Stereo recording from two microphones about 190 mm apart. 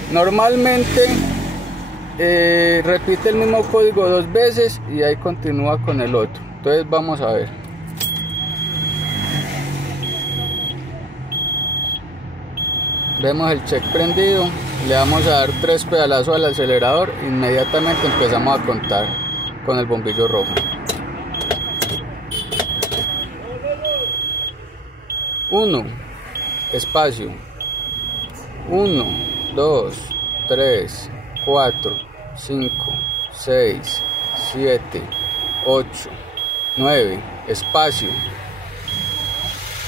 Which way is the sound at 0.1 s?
15° right (ahead or behind).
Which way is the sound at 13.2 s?
20° right (ahead or behind).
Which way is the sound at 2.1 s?
15° right (ahead or behind).